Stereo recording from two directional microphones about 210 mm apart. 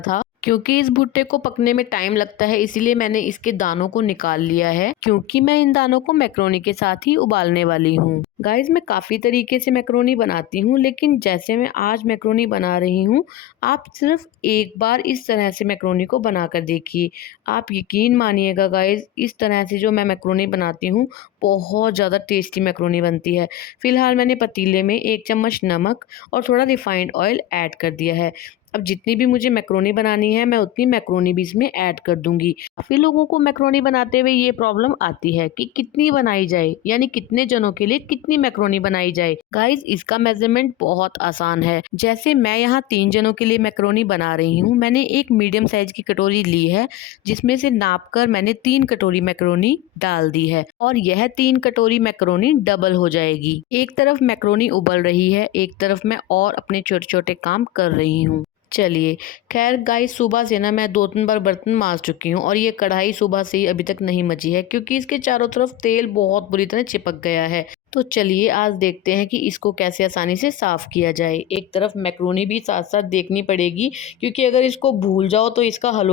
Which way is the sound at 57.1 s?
45° left (ahead or behind).